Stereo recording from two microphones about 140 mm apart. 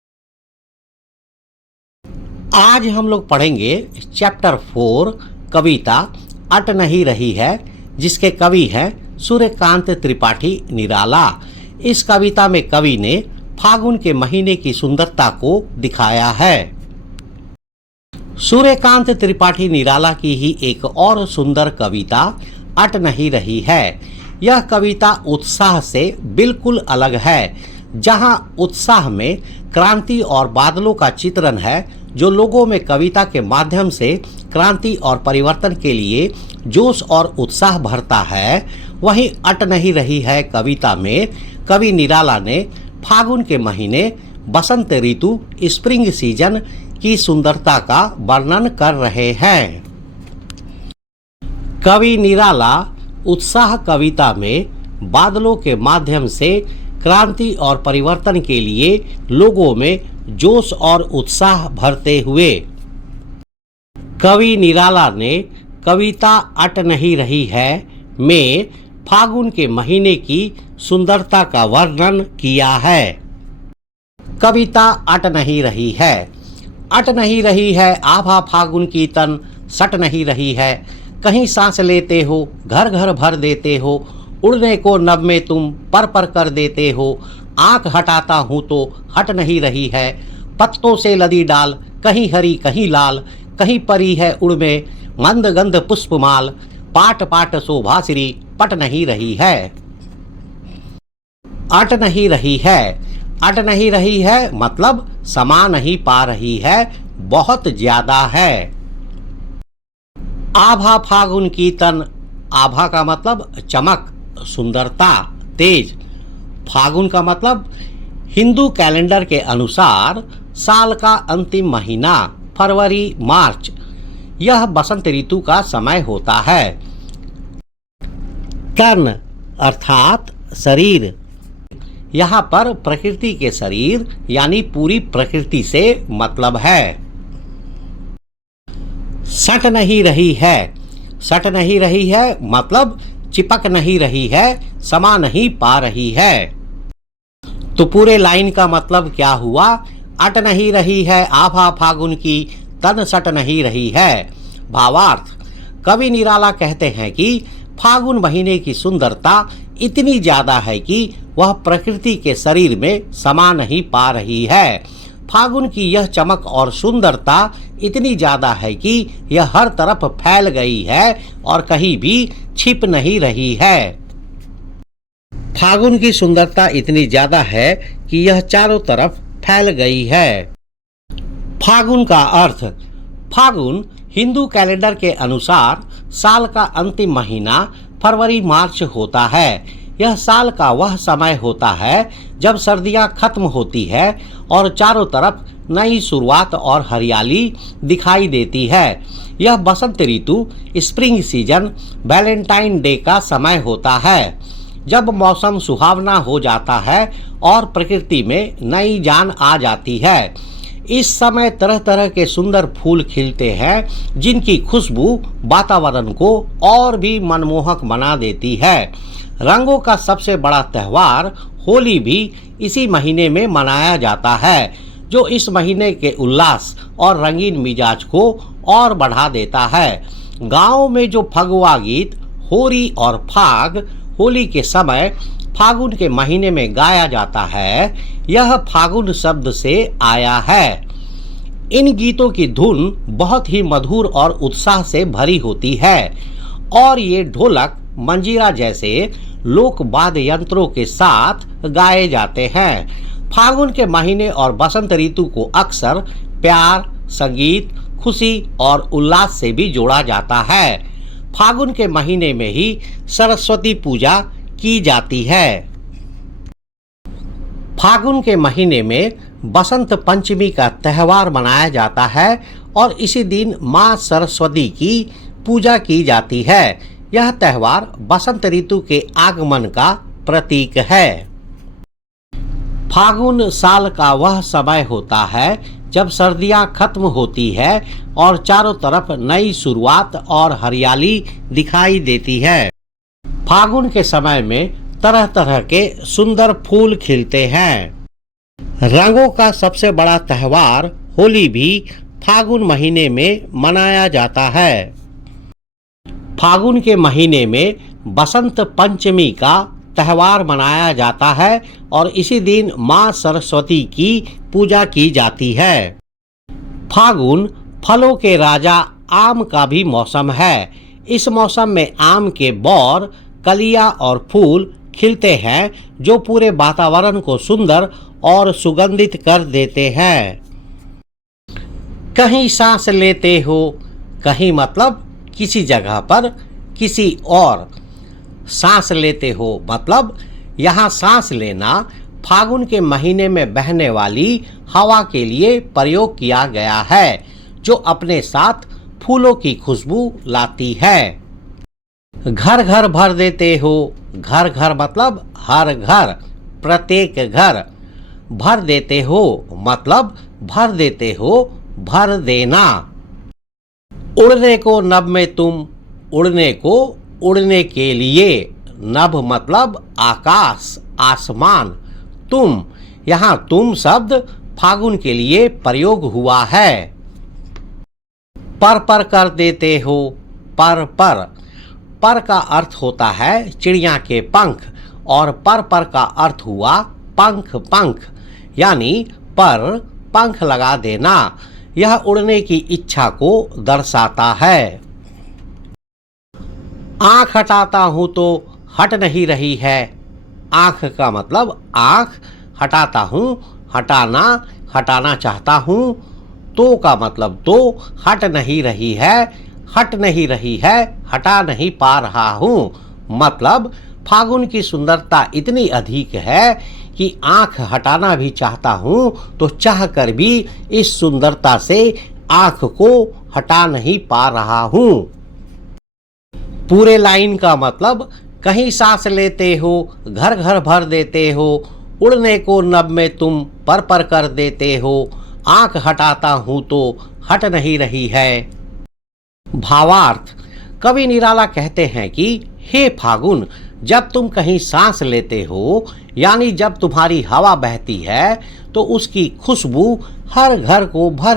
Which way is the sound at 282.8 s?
45° left (ahead or behind).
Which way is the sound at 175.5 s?
50° left (ahead or behind).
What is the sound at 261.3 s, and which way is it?
A man's voice, 50° left (ahead or behind).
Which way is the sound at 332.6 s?
40° left (ahead or behind).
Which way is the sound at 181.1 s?
65° left (ahead or behind).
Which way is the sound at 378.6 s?
40° left (ahead or behind).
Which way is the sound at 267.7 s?
45° left (ahead or behind).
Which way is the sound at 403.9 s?
40° left (ahead or behind).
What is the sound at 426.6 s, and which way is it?
A man's voice, 40° left (ahead or behind).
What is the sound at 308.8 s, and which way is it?
A man's voice, 45° left (ahead or behind).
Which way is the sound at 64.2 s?
50° left (ahead or behind).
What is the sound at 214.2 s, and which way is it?
Speech, 45° left (ahead or behind).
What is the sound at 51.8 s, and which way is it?
A man's voice, 45° left (ahead or behind).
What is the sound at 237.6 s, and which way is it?
A man's voice, 45° left (ahead or behind).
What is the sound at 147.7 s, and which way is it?
A man's voice, 45° left (ahead or behind).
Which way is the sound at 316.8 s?
45° left (ahead or behind).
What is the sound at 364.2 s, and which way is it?
Speech, 45° left (ahead or behind).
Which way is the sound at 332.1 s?
45° left (ahead or behind).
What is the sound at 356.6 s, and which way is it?
Speech, 40° left (ahead or behind).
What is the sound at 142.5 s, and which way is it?
A man's voice, 50° left (ahead or behind).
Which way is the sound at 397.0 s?
45° left (ahead or behind).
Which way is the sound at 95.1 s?
45° left (ahead or behind).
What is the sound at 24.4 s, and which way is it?
A man's voice, 50° left (ahead or behind).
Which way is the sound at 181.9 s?
50° left (ahead or behind).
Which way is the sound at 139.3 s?
50° left (ahead or behind).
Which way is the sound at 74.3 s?
50° left (ahead or behind).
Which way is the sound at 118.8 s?
50° left (ahead or behind).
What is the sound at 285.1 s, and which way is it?
Speech, 45° left (ahead or behind).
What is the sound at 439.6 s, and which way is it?
Speech, 40° left (ahead or behind).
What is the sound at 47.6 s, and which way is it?
A man's voice, 50° left (ahead or behind).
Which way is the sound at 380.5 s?
40° left (ahead or behind).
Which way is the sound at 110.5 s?
45° left (ahead or behind).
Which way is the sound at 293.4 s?
45° left (ahead or behind).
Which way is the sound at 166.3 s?
50° left (ahead or behind).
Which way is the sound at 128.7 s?
50° left (ahead or behind).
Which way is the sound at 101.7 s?
45° left (ahead or behind).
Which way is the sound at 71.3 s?
65° left (ahead or behind).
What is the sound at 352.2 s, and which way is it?
Speech, 40° left (ahead or behind).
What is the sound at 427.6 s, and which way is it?
Speech, 40° left (ahead or behind).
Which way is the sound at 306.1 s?
50° left (ahead or behind).